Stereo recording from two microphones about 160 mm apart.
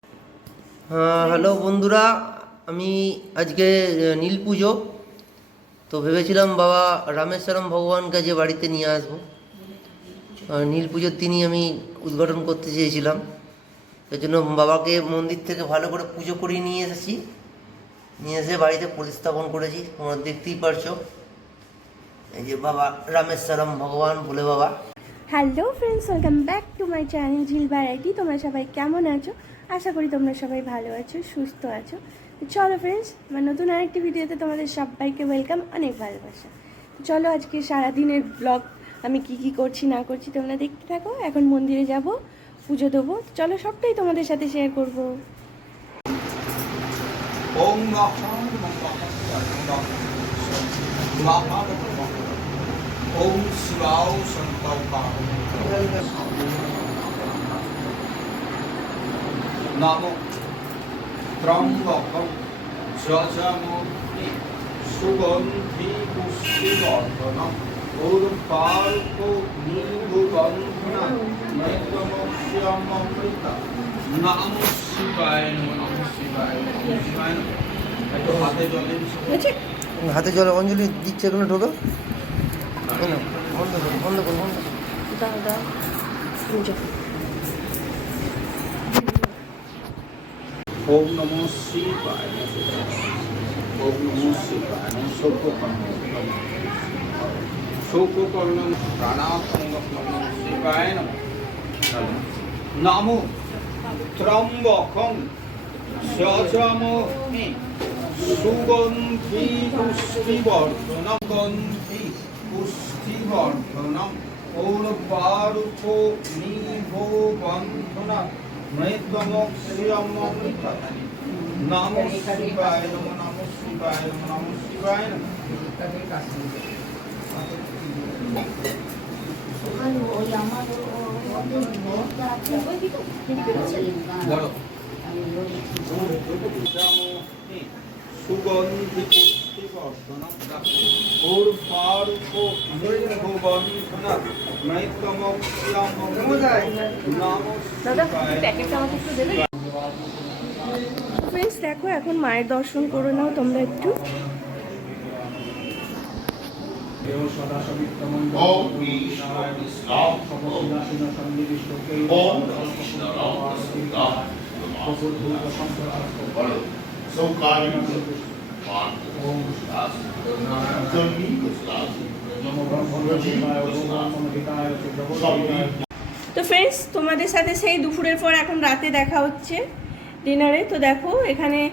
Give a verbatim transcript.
Hello বন্ধুরা, আমি আজকে নীল পুজো তো ভেবেছিলাম বাবা রামেশ্বরম ভগবানকে যে বাড়িতে নিয়ে আসবো। নীল পুজোর দিনই আমি উদ্ঘাটন করতে চেয়েছিলাম, সেই জন্য বাবাকে মন্দির থেকে ভালো করে পুজো করিয়ে নিয়ে এসেছি। নিয়ে এসে বাড়িতে প্রতিস্থাপন করেছি, তোমরা দেখতেই পারছো। এই যে বাবা রামেশ্বরম ভগবান বলে বাবা। Hello friends, welcome back to my channel ঝিল ভ্যারাইটি। তোমরা সবাই কেমন আছো? আশা করি তোমরা সবাই ভালো আছো, সুস্থ আছো। চলো ফ্রেন্ডস, আমার নতুন আরেকটি ভিডিওতে তোমাদের সবাইকে ওয়েলকাম, অনেক ভালোবাসা। চলো আজকে সারাদিনের ব্লগ আমি কি কি করছি না করছি তোমরা দেখতে থাকো। এখন মন্দিরে যাব, পুজো দেবো, চলো সবটাই তোমাদের সাথে শেয়ার করবো। ओम शिवाय संकल्पाय नमो त्र्यंबकं यजामहे सुगंधि पुष्टिवर्धनम् उर्वारुकमिन्दुगन्धना नैतमस्यामृता नमो शिवाय नमः शिवाय शिवाय। একটু হাতে জলে হাতে জলে অঞ্জলি দিচ্ছে, এগুলো ঢোকা বন্ধ করো বন্ধ করো বন্ধ দাও দাও। ওম নমঃ শিবায় ওম নমঃ শিবায় শোককর্ণ শোককর্ণ প্রাণাসঙ্গ নমঃ শিবায় নমো ত্রম্বকং যজামহে সুগন্ধি পুষ্টিবর্ধনং গন্ধি পুষ্টিবর্ধনম ঔরবারুকো নিভো বন্ধনা নৈতমস্যামৃতা নমঃ শিবায় নমঃ নমঃ শিবায় নমঃ শিবায়। সুগন্ধি পুষ্টিবর্ধনম ঔরবারুকো নিভো বন্ধনা নৈতমস্যামৃতা নমঃ শিবায়। ফ্রেন্ডস দেখো, এখন মায়ের দর্শন করে নাও তোমরা একটু। তো ফ্রেন্ডস, তোমাদের সাথে সেই দুপুরের পর এখন রাতে দেখা হচ্ছে ডিনারে। তো দেখো এখানে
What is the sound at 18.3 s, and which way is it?
A man's voice, 5° right (ahead or behind).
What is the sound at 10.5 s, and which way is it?
A man's voice, centre (ahead or behind).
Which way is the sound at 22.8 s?
5° right (ahead or behind).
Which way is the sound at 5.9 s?
5° right (ahead or behind).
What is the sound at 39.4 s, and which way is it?
Speech, centre (ahead or behind).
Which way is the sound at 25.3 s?
15° left (ahead or behind).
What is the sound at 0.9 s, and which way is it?
A man's voice, centre (ahead or behind).